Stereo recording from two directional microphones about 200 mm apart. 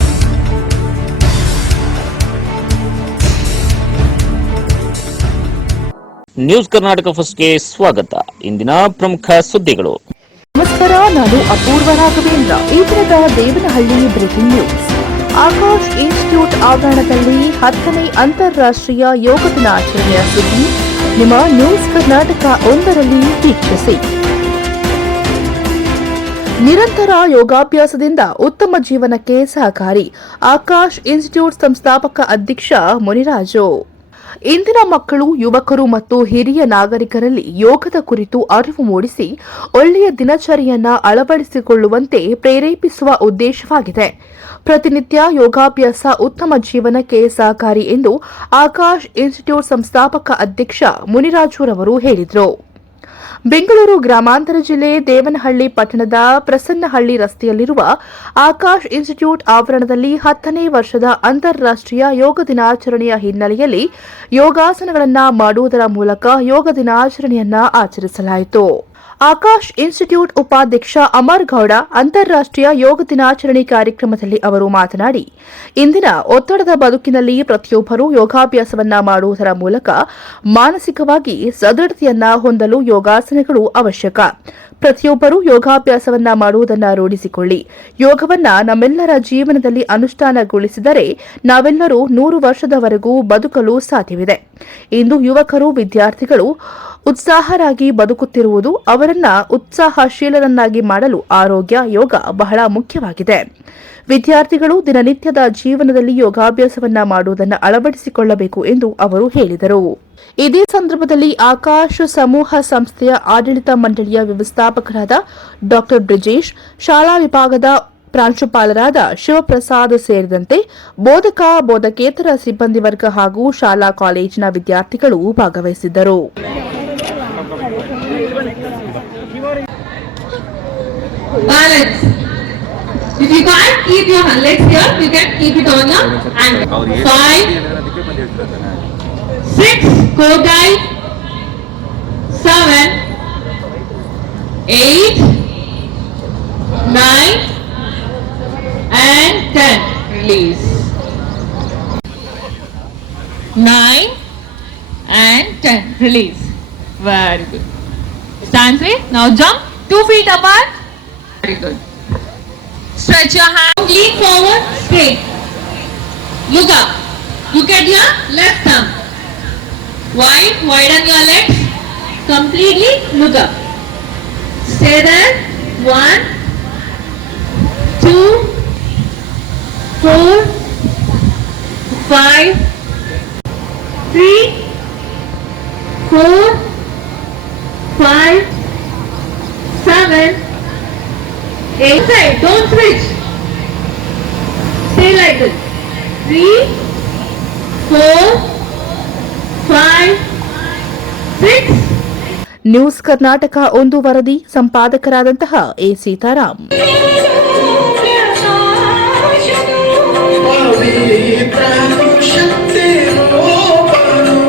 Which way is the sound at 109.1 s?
20° left (ahead or behind).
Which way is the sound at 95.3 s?
10° left (ahead or behind).